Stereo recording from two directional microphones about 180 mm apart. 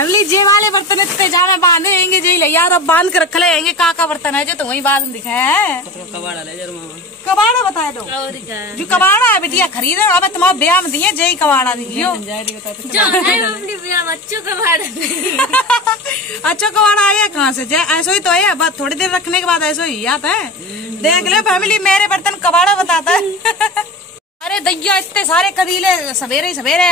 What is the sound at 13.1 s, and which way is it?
Speech, 5° right (ahead or behind).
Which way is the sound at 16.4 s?
5° left (ahead or behind).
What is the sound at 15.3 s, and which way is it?
Snicker, 5° left (ahead or behind).